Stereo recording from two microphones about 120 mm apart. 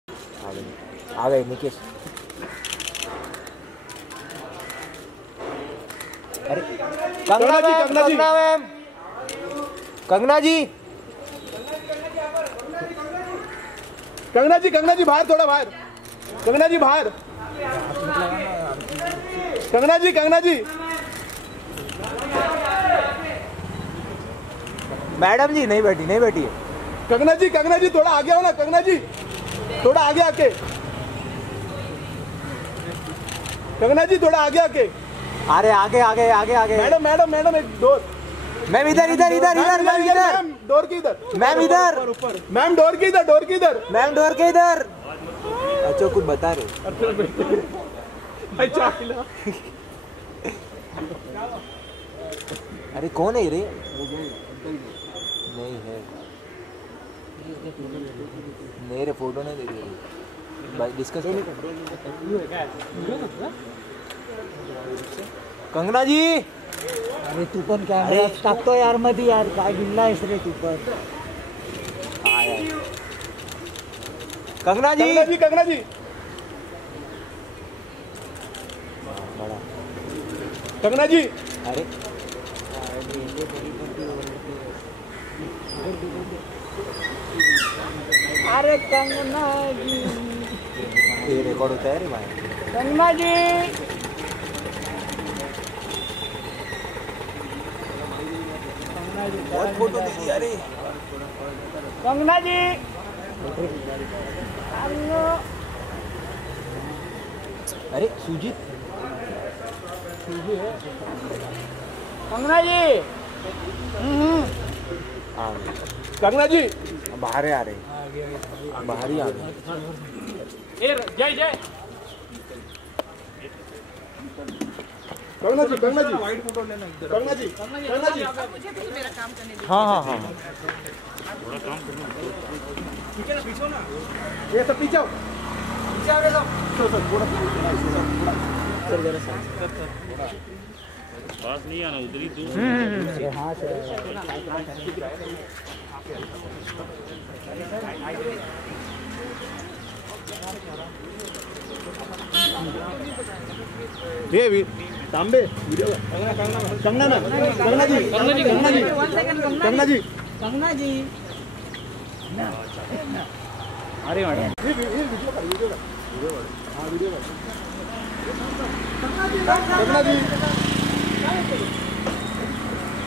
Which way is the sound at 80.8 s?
50° left (ahead or behind).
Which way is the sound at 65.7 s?
25° right (ahead or behind).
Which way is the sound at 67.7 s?
40° right (ahead or behind).